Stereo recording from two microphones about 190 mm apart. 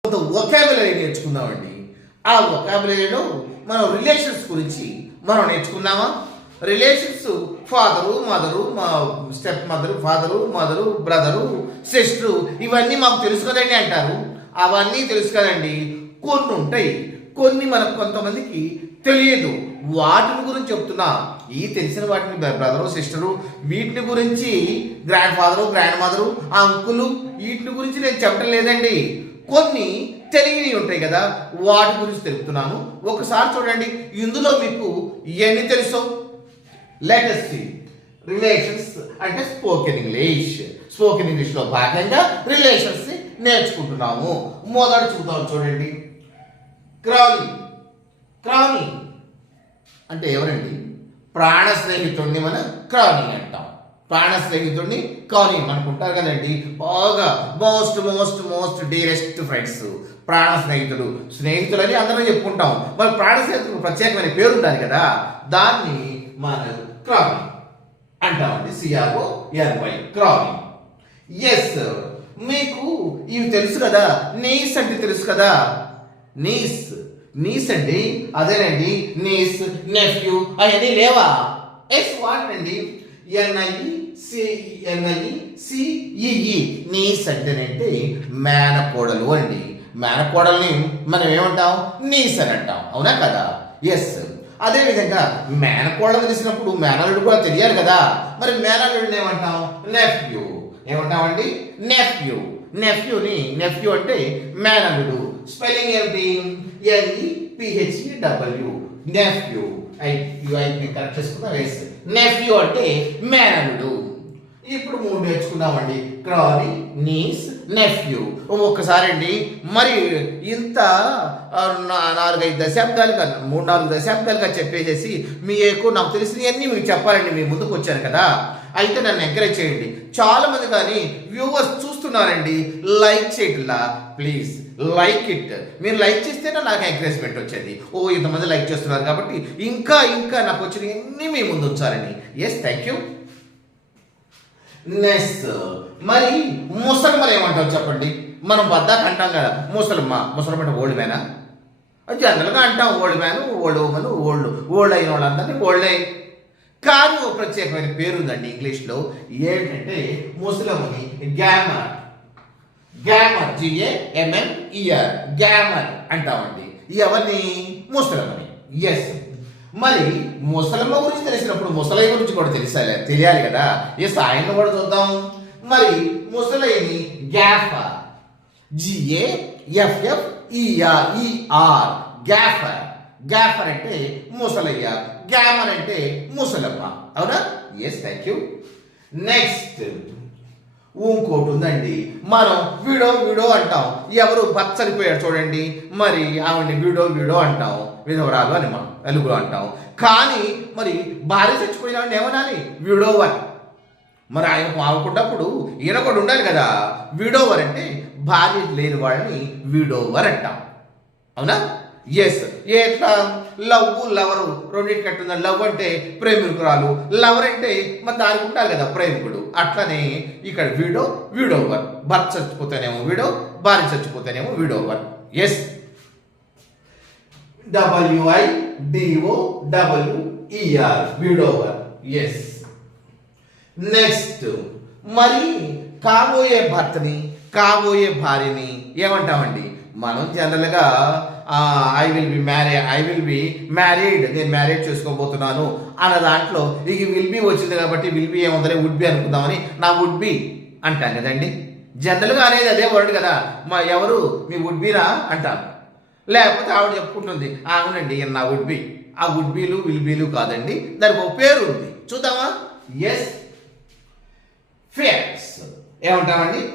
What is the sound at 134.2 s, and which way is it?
A man's voice, 5° right (ahead or behind).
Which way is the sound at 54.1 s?
25° right (ahead or behind).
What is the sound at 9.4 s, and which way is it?
A man's voice, 10° left (ahead or behind).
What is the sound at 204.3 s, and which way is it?
A man's voice, 5° right (ahead or behind).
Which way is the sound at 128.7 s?
Centre (ahead or behind).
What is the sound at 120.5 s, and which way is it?
Music, 15° right (ahead or behind).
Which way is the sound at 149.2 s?
5° right (ahead or behind).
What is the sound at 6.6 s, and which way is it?
A man's voice, 10° left (ahead or behind).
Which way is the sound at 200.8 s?
5° right (ahead or behind).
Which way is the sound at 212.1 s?
5° right (ahead or behind).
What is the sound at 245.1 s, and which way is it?
A man's voice, 10° right (ahead or behind).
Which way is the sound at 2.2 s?
10° right (ahead or behind).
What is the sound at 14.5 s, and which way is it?
A man's voice, 10° right (ahead or behind).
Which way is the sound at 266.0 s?
35° right (ahead or behind).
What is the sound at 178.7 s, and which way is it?
A man's voice, 25° right (ahead or behind).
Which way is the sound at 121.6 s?
Centre (ahead or behind).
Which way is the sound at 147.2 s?
25° right (ahead or behind).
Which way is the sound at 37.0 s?
20° right (ahead or behind).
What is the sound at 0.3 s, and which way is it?
Speech, 15° right (ahead or behind).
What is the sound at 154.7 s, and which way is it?
A man's voice, 10° right (ahead or behind).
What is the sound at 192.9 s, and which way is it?
A man's voice, 15° right (ahead or behind).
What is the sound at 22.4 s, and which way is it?
A man's voice, 5° right (ahead or behind).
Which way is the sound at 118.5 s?
10° right (ahead or behind).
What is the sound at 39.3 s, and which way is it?
A man's voice, 10° right (ahead or behind).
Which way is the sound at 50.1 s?
20° right (ahead or behind).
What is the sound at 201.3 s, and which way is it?
A man's voice, 5° right (ahead or behind).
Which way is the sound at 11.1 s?
Centre (ahead or behind).